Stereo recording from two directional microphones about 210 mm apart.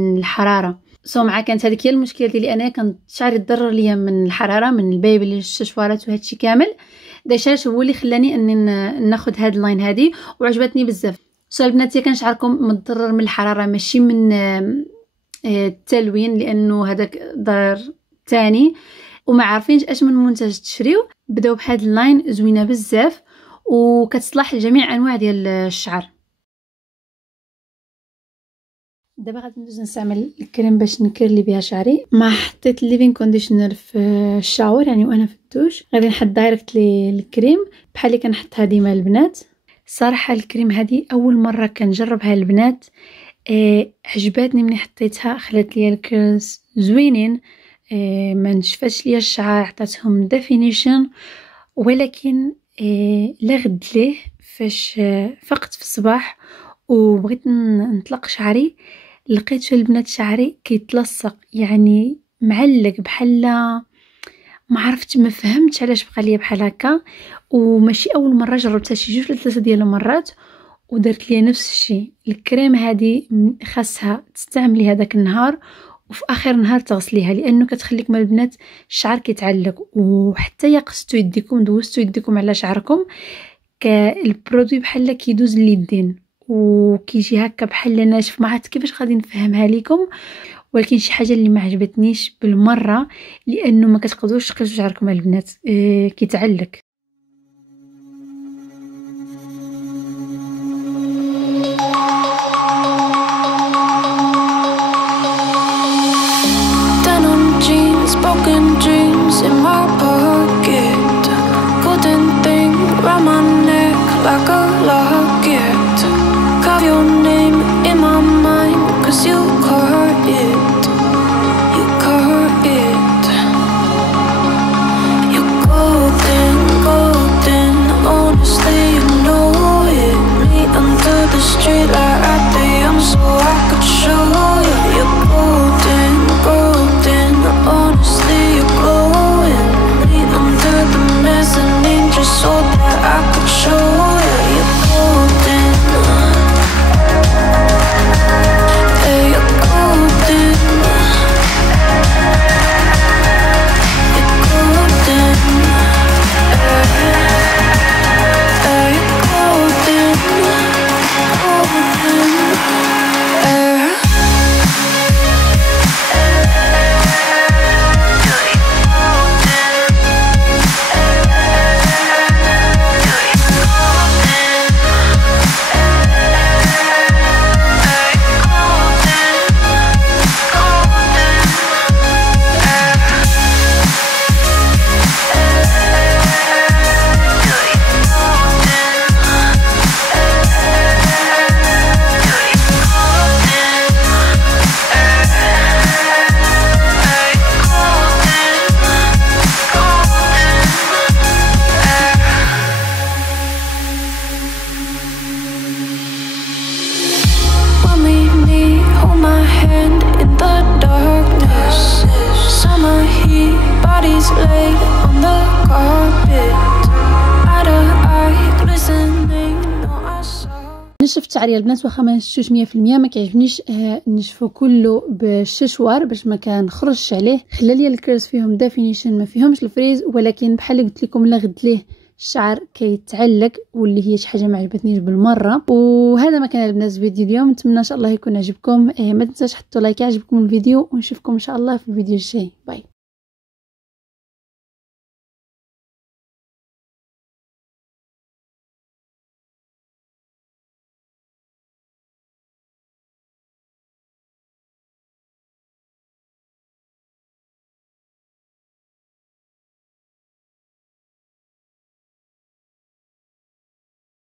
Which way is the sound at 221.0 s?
15° right (ahead or behind).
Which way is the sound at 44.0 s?
5° right (ahead or behind).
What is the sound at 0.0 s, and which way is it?
Speech, centre (ahead or behind).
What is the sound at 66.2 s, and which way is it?
A woman's voice, 5° right (ahead or behind).